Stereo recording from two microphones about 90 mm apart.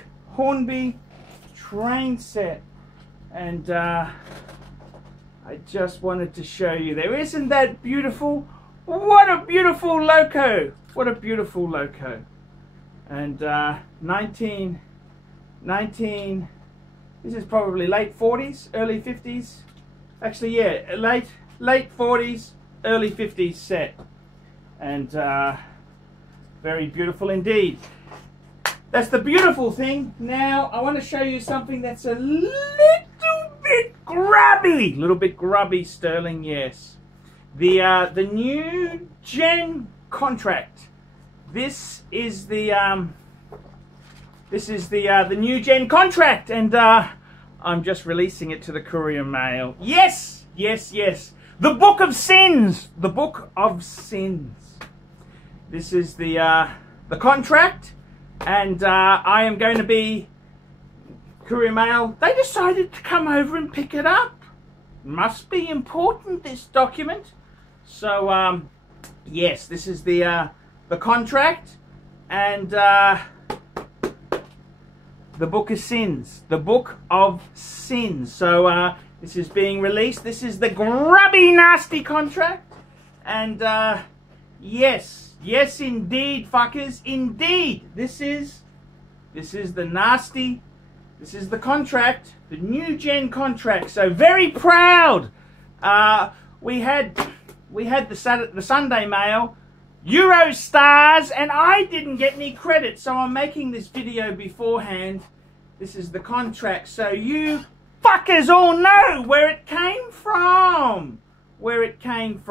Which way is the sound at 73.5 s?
35° right (ahead or behind).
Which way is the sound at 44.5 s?
30° left (ahead or behind).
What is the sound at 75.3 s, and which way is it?
Speech, 20° left (ahead or behind).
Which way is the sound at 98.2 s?
15° left (ahead or behind).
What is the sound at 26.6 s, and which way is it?
Speech, 45° right (ahead or behind).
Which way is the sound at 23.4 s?
5° right (ahead or behind).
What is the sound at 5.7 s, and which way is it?
Speech, 25° left (ahead or behind).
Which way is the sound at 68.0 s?
15° left (ahead or behind).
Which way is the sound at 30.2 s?
65° left (ahead or behind).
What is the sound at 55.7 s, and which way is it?
Speech, 30° left (ahead or behind).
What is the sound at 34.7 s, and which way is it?
Speech, 15° left (ahead or behind).